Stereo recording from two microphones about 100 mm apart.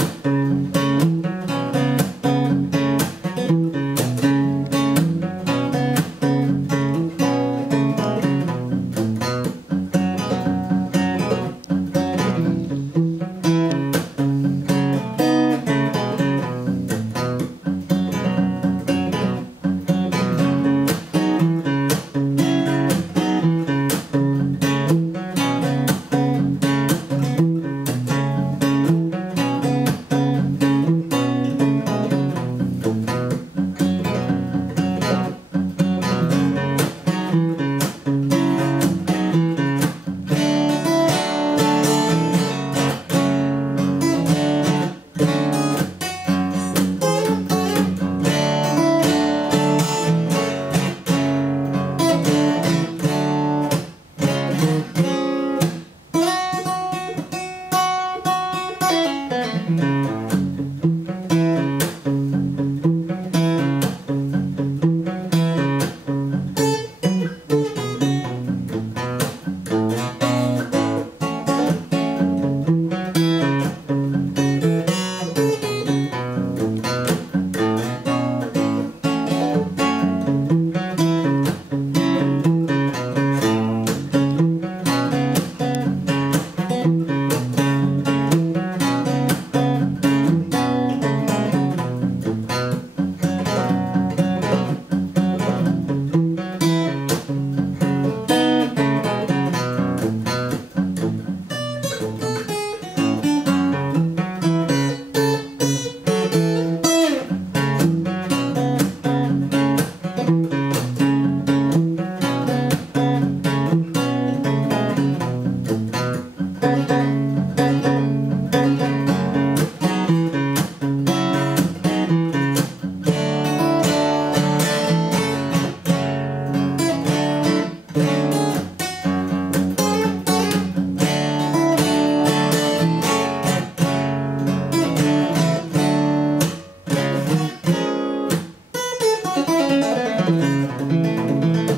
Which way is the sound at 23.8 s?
5° right (ahead or behind).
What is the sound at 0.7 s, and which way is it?
Music, 5° right (ahead or behind).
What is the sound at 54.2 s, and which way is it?
Guitar, 5° right (ahead or behind).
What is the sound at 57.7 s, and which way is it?
Music, 5° right (ahead or behind).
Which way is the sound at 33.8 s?
10° right (ahead or behind).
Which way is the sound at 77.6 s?
10° right (ahead or behind).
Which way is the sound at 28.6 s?
5° right (ahead or behind).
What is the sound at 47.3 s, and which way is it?
Music, 10° right (ahead or behind).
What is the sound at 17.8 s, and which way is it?
Music, 10° right (ahead or behind).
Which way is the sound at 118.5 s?
10° right (ahead or behind).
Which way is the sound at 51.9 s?
5° right (ahead or behind).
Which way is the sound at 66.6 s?
5° right (ahead or behind).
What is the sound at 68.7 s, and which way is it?
Music, 10° right (ahead or behind).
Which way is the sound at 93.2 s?
5° right (ahead or behind).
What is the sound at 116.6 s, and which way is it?
Music, 5° right (ahead or behind).